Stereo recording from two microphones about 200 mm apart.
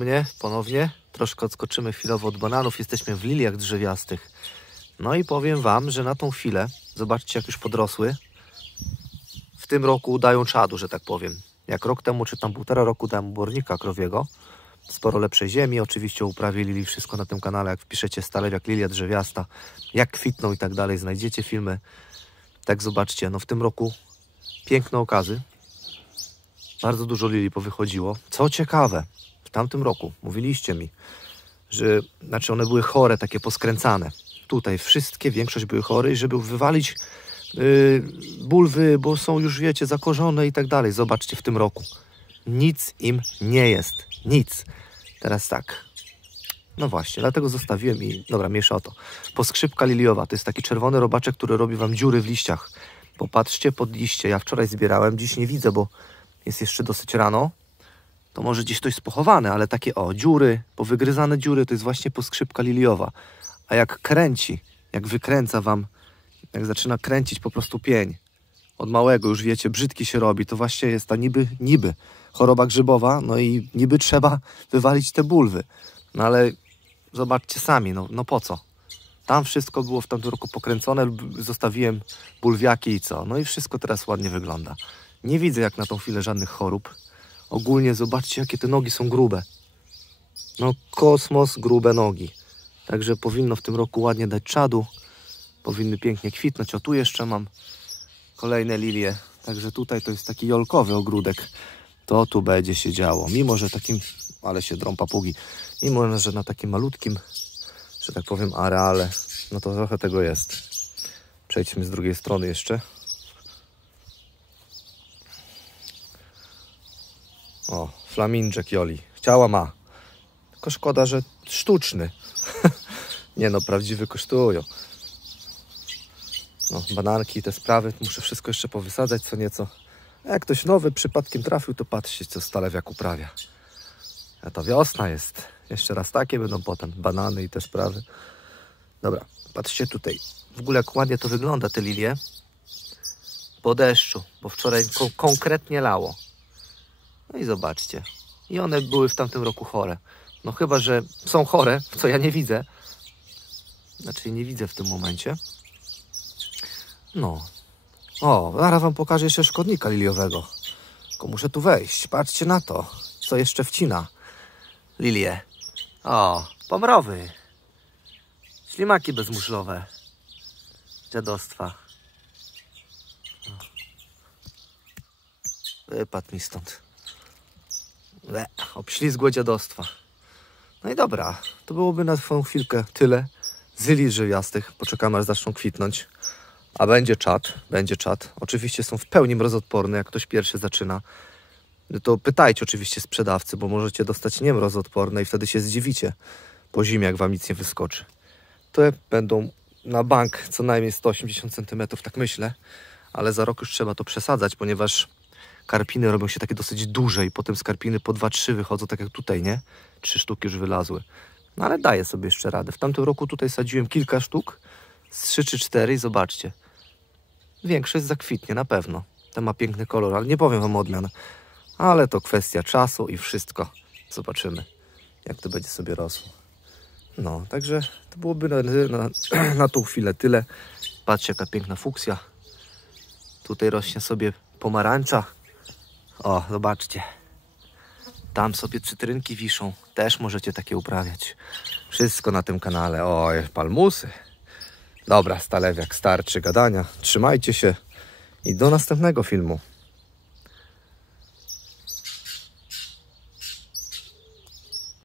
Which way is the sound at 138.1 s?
20° right (ahead or behind).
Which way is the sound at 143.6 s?
5° right (ahead or behind).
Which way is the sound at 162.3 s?
15° left (ahead or behind).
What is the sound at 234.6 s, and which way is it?
Speech, 10° right (ahead or behind).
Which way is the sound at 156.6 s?
5° left (ahead or behind).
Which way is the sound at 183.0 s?
5° right (ahead or behind).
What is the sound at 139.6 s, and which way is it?
Speech, 5° left (ahead or behind).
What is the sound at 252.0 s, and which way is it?
Bird, 45° left (ahead or behind).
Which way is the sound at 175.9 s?
5° right (ahead or behind).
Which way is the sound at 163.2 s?
15° left (ahead or behind).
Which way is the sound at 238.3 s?
Centre (ahead or behind).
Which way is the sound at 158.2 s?
15° left (ahead or behind).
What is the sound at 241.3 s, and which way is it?
Speech, centre (ahead or behind).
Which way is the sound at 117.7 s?
Centre (ahead or behind).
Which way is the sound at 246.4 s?
15° left (ahead or behind).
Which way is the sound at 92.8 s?
10° right (ahead or behind).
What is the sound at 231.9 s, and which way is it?
Speech, centre (ahead or behind).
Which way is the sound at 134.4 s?
5° left (ahead or behind).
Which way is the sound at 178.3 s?
5° right (ahead or behind).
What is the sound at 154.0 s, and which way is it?
Speech, 10° right (ahead or behind).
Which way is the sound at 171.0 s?
10° right (ahead or behind).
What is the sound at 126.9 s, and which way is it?
Speech, centre (ahead or behind).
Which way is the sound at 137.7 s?
5° right (ahead or behind).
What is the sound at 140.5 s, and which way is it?
Speech, centre (ahead or behind).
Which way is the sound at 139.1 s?
10° right (ahead or behind).